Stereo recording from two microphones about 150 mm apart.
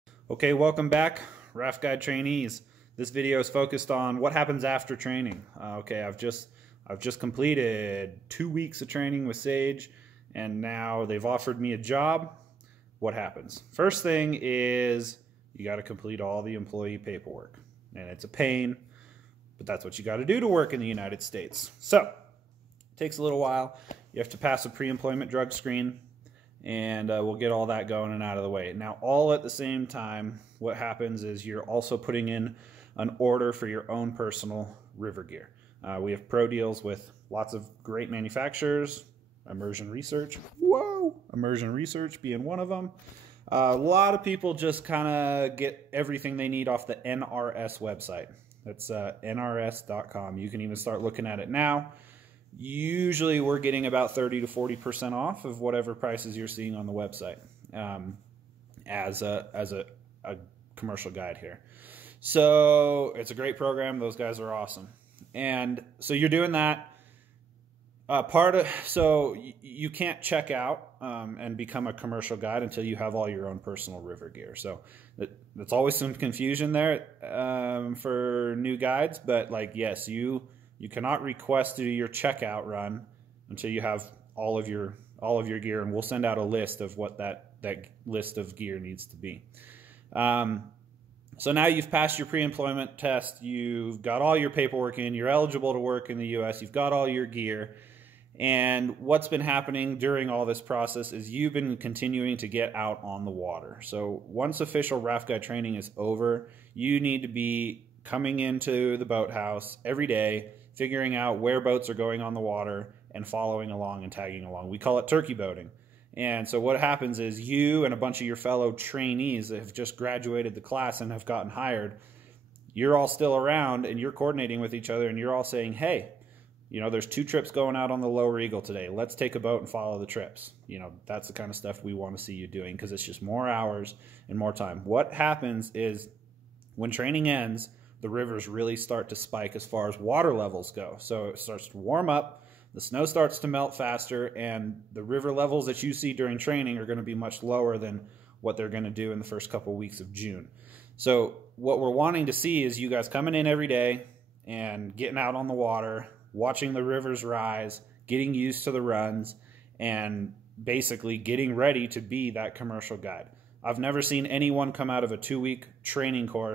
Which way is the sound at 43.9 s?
25° right (ahead or behind).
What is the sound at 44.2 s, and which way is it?
Speech, 10° right (ahead or behind).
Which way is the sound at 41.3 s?
40° right (ahead or behind).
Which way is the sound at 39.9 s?
25° right (ahead or behind).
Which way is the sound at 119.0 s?
10° right (ahead or behind).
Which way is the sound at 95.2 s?
10° right (ahead or behind).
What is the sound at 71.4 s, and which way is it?
Speech, 10° right (ahead or behind).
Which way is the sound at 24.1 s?
5° right (ahead or behind).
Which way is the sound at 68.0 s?
10° right (ahead or behind).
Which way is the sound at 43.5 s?
40° right (ahead or behind).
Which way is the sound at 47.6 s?
15° right (ahead or behind).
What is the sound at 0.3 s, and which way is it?
Speech, 5° right (ahead or behind).